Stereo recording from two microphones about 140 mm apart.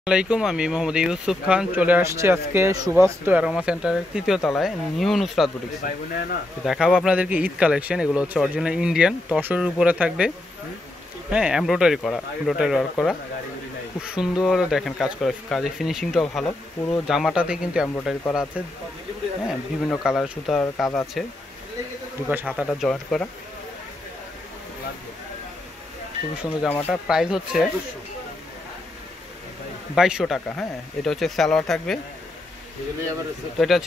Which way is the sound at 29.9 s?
5° right (ahead or behind).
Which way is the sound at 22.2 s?
15° right (ahead or behind).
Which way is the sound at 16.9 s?
Centre (ahead or behind).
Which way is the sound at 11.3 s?
5° right (ahead or behind).